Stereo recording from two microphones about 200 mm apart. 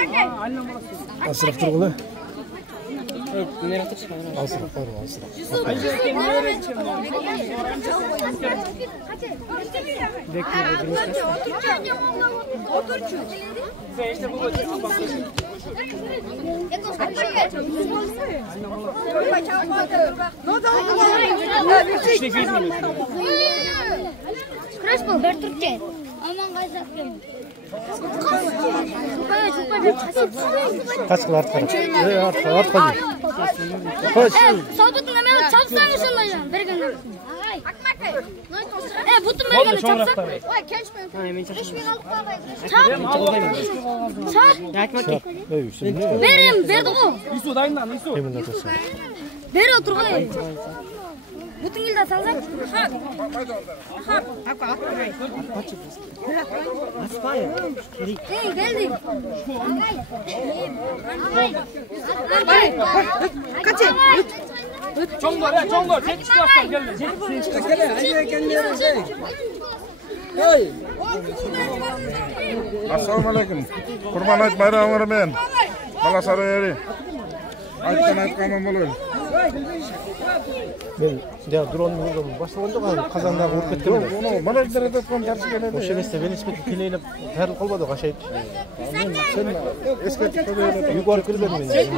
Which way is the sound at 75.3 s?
35° right (ahead or behind).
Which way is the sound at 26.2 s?
35° left (ahead or behind).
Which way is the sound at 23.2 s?
50° right (ahead or behind).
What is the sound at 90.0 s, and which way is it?
Speech, 20° left (ahead or behind).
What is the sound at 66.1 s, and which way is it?
Speech, 40° left (ahead or behind).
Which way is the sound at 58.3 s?
55° right (ahead or behind).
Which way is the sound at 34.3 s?
65° right (ahead or behind).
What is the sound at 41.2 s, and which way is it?
Speech, 40° left (ahead or behind).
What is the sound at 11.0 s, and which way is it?
Speech, 55° left (ahead or behind).